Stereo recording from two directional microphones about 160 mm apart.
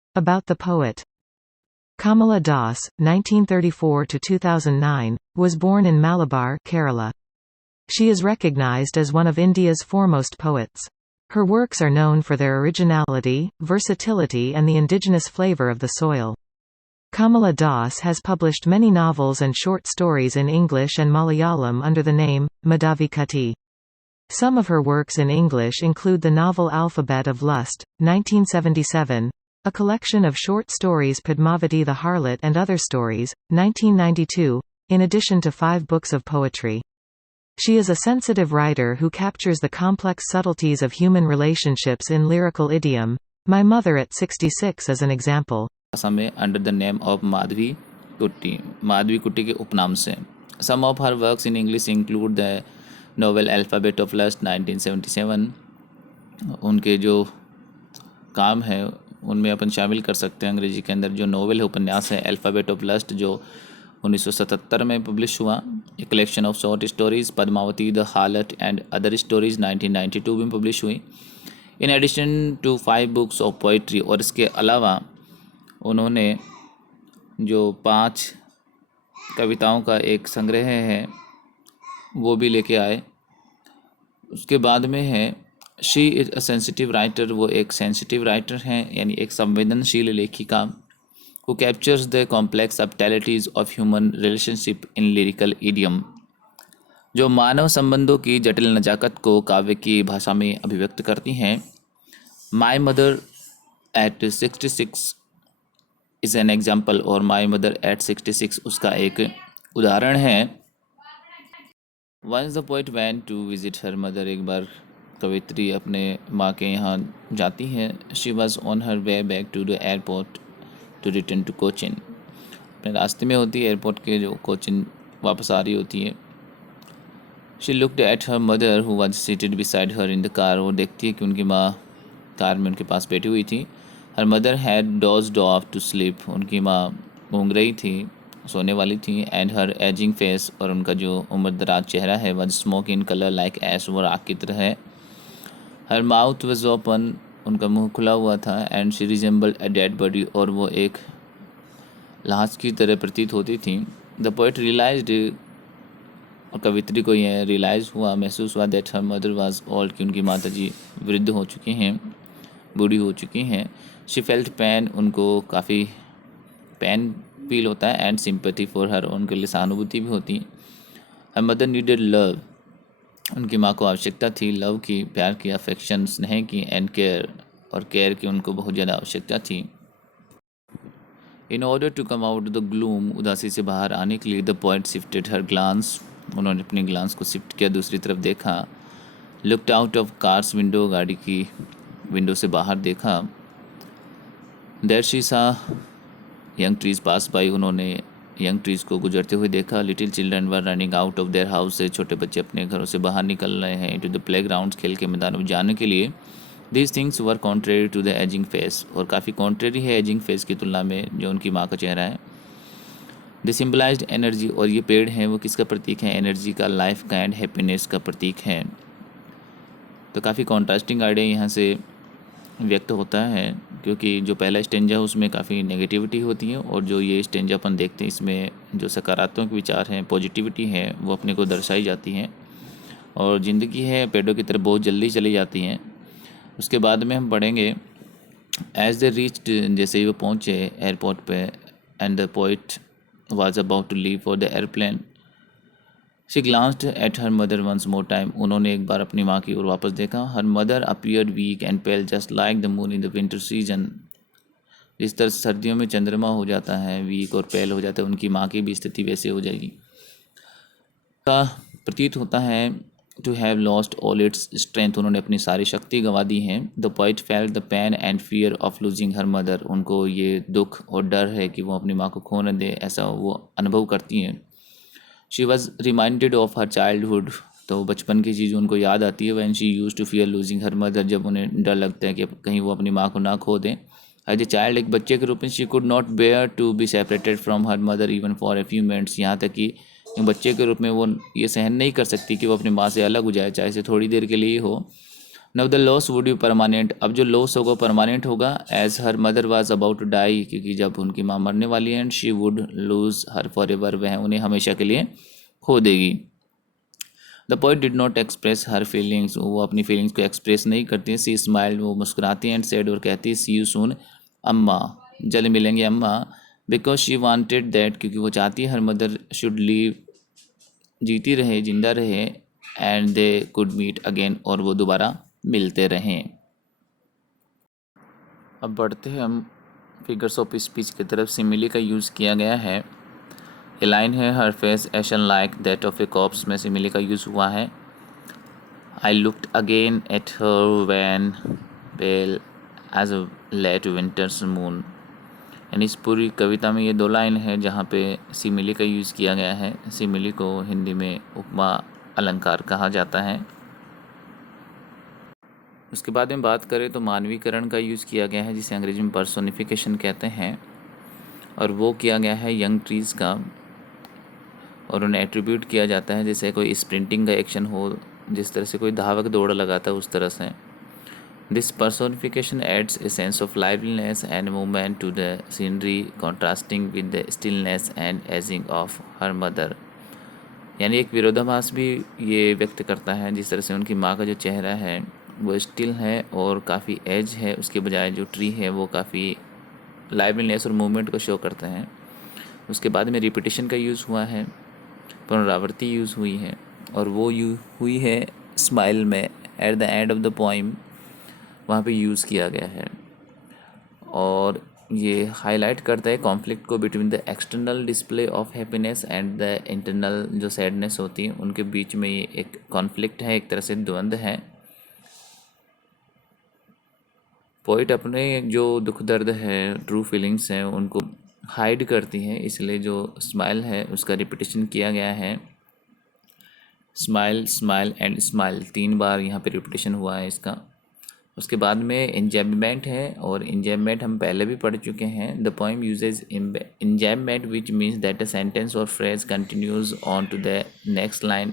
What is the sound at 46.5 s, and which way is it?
Speech, 45° left (ahead or behind).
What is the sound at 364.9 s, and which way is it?
Speech, 25° left (ahead or behind).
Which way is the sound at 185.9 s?
45° left (ahead or behind).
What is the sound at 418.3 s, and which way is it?
Speech, 25° left (ahead or behind).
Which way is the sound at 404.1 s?
25° left (ahead or behind).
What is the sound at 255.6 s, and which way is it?
Speech, 45° left (ahead or behind).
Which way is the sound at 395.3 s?
25° left (ahead or behind).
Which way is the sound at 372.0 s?
25° left (ahead or behind).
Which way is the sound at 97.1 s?
55° left (ahead or behind).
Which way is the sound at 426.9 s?
35° left (ahead or behind).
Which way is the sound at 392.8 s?
30° left (ahead or behind).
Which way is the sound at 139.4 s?
40° left (ahead or behind).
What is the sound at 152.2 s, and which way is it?
Speech, 45° left (ahead or behind).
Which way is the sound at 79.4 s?
55° left (ahead or behind).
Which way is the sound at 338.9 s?
35° left (ahead or behind).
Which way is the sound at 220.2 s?
45° left (ahead or behind).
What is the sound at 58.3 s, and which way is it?
Speech, 45° left (ahead or behind).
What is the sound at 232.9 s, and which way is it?
Speech, 45° left (ahead or behind).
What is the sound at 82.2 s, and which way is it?
Speech, 40° left (ahead or behind).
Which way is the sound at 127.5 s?
40° left (ahead or behind).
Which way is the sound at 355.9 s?
30° left (ahead or behind).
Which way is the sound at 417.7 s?
25° left (ahead or behind).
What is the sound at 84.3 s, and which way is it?
Speech, 40° left (ahead or behind).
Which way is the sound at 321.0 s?
45° left (ahead or behind).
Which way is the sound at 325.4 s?
45° left (ahead or behind).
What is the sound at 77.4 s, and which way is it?
Speech, 50° left (ahead or behind).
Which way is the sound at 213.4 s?
45° left (ahead or behind).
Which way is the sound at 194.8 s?
45° left (ahead or behind).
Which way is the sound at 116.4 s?
45° left (ahead or behind).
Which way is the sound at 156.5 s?
40° left (ahead or behind).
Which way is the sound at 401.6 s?
20° left (ahead or behind).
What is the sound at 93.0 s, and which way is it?
Speech, 45° left (ahead or behind).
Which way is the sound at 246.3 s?
45° left (ahead or behind).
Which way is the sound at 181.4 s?
45° left (ahead or behind).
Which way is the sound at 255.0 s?
45° left (ahead or behind).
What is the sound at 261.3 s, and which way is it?
Speech, 40° left (ahead or behind).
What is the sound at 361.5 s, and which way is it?
Speech, 25° left (ahead or behind).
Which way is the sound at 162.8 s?
40° left (ahead or behind).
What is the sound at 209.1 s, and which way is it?
Speech, 45° left (ahead or behind).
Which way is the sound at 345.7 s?
35° left (ahead or behind).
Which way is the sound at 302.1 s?
40° left (ahead or behind).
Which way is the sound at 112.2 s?
45° left (ahead or behind).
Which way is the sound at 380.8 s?
30° left (ahead or behind).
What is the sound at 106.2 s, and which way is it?
Speech, 45° left (ahead or behind).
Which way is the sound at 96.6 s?
60° left (ahead or behind).